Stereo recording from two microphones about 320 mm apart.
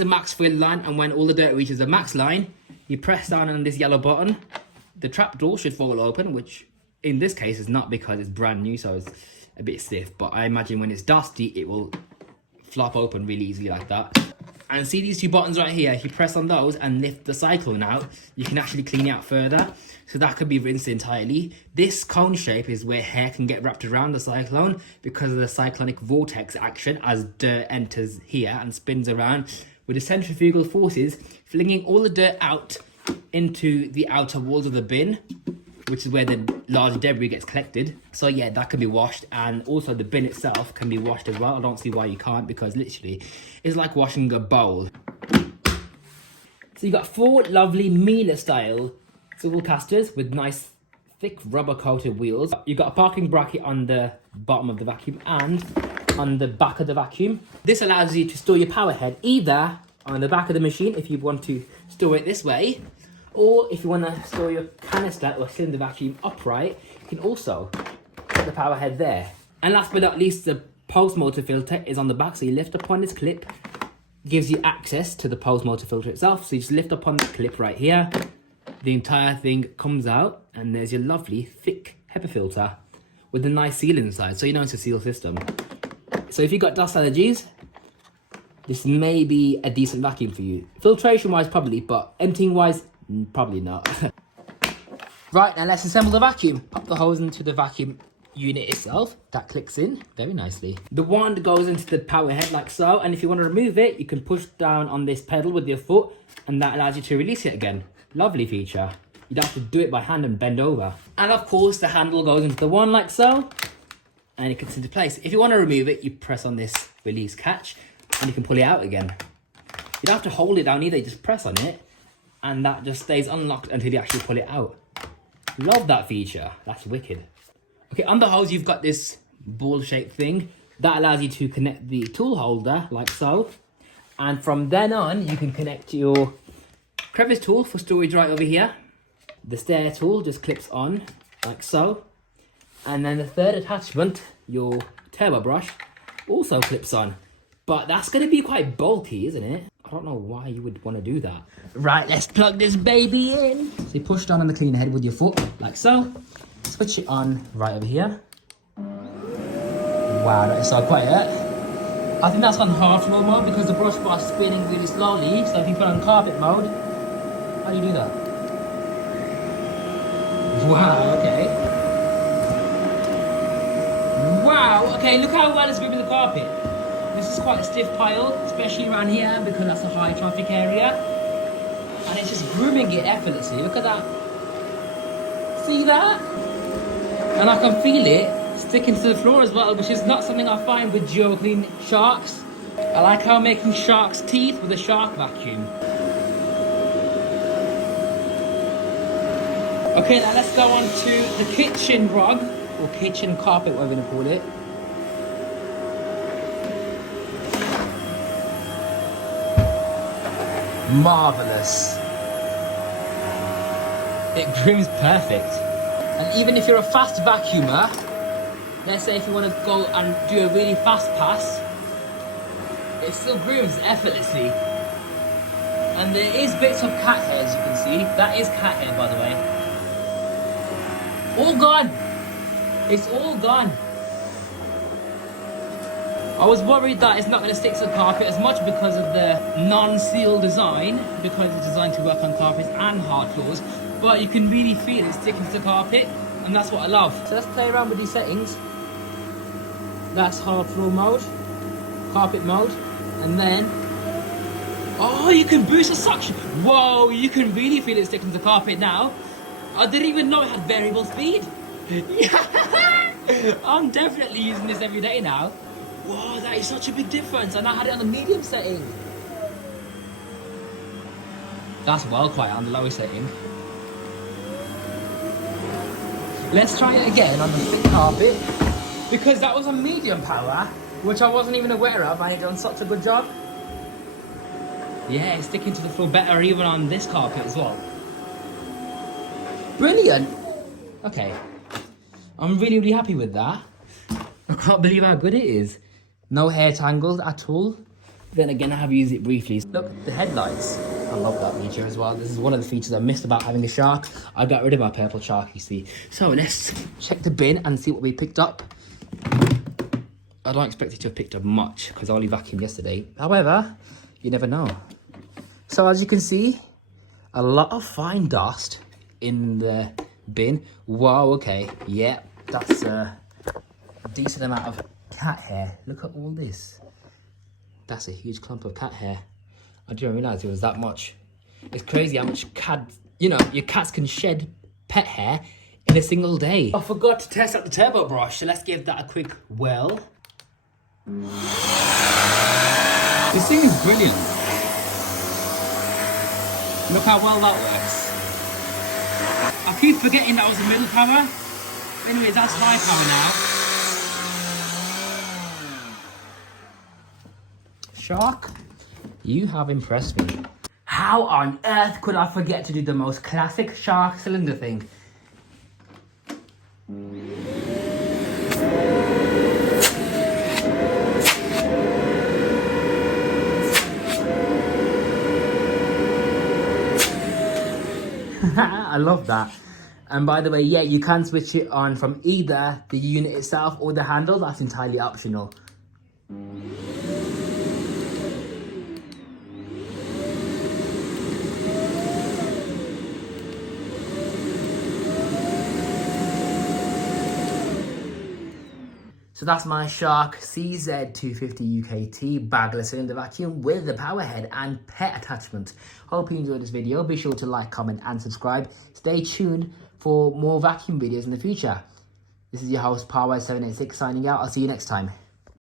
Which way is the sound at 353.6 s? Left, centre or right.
Centre.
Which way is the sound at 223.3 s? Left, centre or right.
Centre.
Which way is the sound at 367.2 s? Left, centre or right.
Centre.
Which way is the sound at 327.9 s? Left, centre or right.
Centre.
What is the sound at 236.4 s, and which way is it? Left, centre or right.
A man's voice, centre.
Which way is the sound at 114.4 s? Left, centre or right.
Right.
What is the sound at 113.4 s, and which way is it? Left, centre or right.
Typing, centre.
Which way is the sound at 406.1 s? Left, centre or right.
Centre.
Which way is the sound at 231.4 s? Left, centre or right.
Centre.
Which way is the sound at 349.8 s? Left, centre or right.
Right.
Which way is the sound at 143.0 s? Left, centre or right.
Centre.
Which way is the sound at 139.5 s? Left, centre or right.
Centre.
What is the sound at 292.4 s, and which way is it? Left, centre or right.
A man's voice, centre.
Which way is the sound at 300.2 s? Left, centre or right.
Centre.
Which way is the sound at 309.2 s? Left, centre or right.
Centre.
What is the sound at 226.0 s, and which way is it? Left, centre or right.
Speech, centre.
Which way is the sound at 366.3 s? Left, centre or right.
Centre.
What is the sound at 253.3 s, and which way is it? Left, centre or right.
Speech, centre.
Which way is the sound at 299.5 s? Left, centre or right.
Centre.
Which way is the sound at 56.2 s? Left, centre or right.
Centre.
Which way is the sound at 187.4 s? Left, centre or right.
Centre.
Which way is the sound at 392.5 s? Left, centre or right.
Centre.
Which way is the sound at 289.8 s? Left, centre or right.
Centre.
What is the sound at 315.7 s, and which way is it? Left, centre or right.
Speech, centre.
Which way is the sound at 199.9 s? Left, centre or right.
Right.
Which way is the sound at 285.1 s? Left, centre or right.
Centre.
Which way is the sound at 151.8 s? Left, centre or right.
Centre.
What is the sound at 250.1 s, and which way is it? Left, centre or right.
Speech, centre.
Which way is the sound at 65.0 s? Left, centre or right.
Centre.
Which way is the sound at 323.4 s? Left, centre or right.
Centre.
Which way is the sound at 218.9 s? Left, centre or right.
Centre.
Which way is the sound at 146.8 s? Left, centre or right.
Centre.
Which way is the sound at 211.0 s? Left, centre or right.
Centre.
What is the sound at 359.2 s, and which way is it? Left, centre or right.
Speech, centre.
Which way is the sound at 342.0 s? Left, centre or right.
Centre.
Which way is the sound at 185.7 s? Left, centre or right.
Centre.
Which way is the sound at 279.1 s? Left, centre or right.
Centre.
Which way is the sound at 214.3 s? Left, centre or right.
Centre.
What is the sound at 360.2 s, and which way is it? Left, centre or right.
Speech, centre.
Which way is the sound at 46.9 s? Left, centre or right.
Centre.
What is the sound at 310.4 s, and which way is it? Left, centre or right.
Speech, centre.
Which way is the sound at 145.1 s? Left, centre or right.
Right.